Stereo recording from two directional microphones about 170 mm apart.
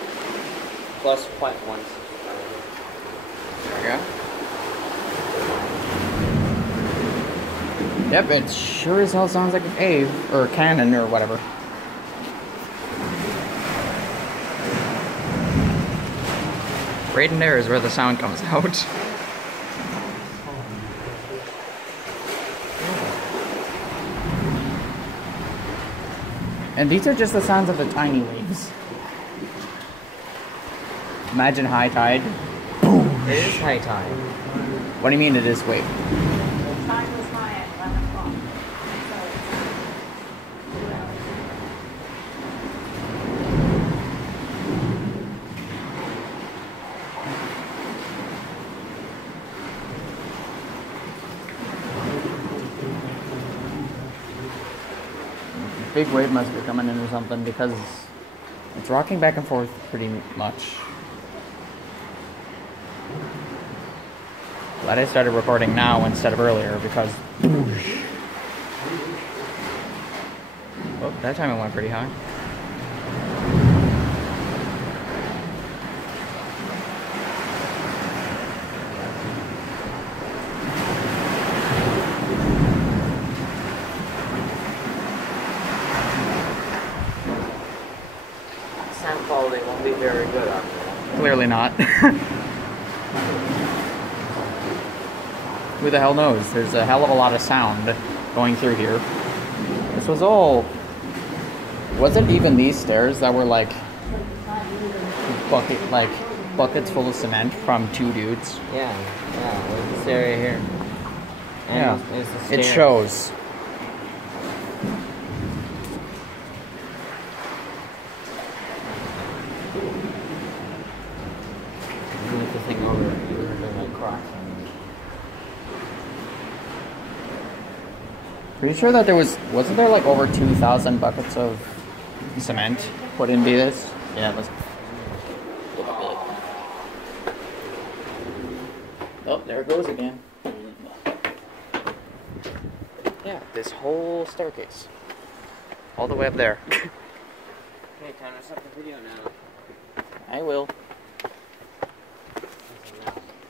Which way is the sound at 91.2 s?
10° left (ahead or behind).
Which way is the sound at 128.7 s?
20° left (ahead or behind).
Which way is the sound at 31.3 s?
15° left (ahead or behind).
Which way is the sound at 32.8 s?
10° left (ahead or behind).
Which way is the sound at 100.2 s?
5° left (ahead or behind).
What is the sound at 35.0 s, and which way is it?
Speech, 20° left (ahead or behind).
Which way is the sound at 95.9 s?
15° left (ahead or behind).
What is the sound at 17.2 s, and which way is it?
Speech, centre (ahead or behind).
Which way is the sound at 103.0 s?
30° left (ahead or behind).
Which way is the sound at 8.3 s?
30° left (ahead or behind).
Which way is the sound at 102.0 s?
20° left (ahead or behind).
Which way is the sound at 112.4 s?
15° right (ahead or behind).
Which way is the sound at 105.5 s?
15° left (ahead or behind).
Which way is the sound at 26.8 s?
20° left (ahead or behind).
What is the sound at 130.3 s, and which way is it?
Speech, 15° left (ahead or behind).